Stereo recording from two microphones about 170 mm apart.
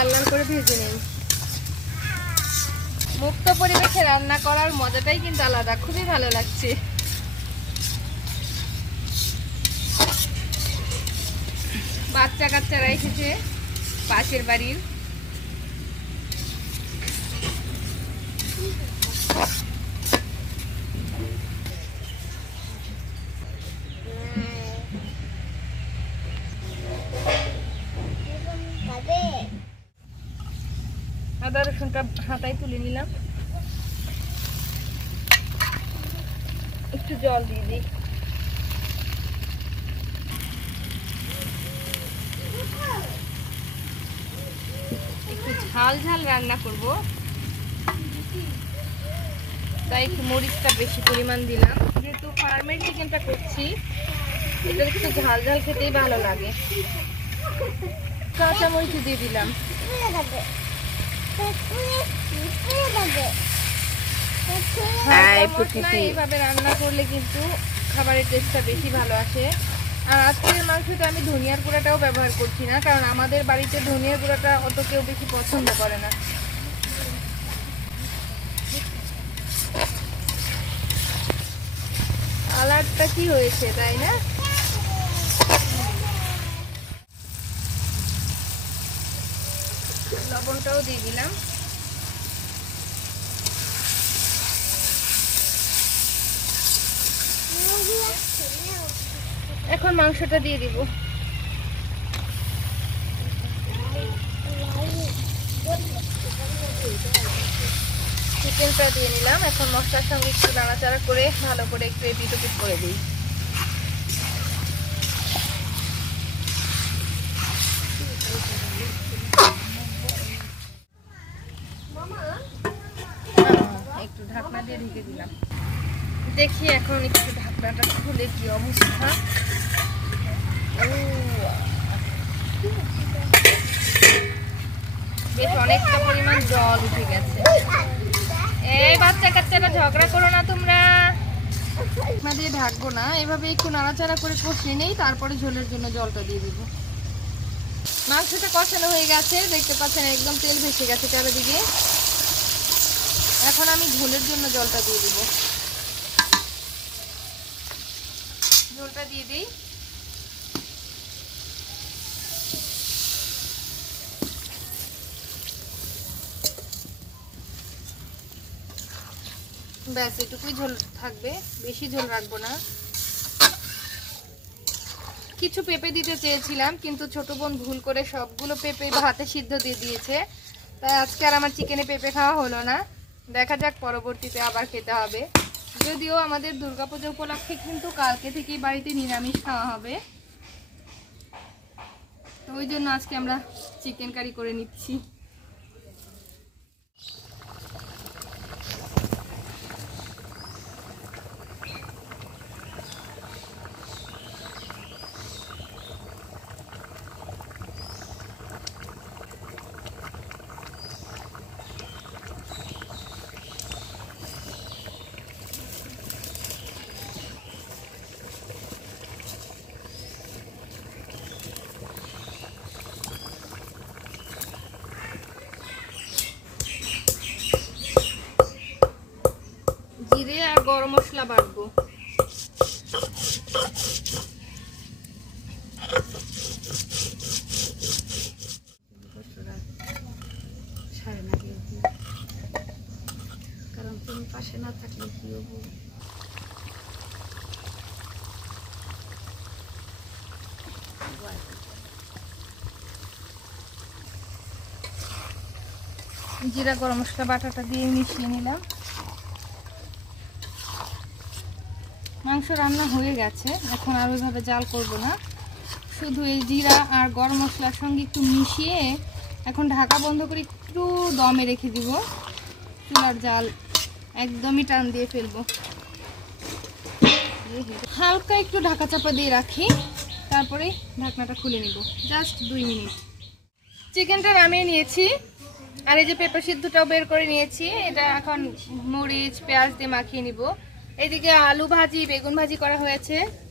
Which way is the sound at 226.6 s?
15° left (ahead or behind).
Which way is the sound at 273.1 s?
35° left (ahead or behind).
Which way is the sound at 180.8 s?
20° left (ahead or behind).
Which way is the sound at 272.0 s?
10° left (ahead or behind).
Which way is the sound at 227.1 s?
20° left (ahead or behind).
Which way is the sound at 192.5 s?
10° left (ahead or behind).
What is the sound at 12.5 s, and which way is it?
Speech, 55° left (ahead or behind).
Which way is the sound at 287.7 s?
35° left (ahead or behind).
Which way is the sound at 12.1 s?
75° left (ahead or behind).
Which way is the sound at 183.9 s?
20° left (ahead or behind).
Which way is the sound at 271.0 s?
35° left (ahead or behind).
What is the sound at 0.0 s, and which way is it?
Stir, 55° left (ahead or behind).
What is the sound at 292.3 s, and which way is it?
Speech, 65° left (ahead or behind).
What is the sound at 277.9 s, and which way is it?
Speech, 30° left (ahead or behind).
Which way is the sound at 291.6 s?
30° left (ahead or behind).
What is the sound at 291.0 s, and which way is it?
Speech, 55° left (ahead or behind).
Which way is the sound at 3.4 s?
30° left (ahead or behind).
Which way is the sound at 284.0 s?
55° left (ahead or behind).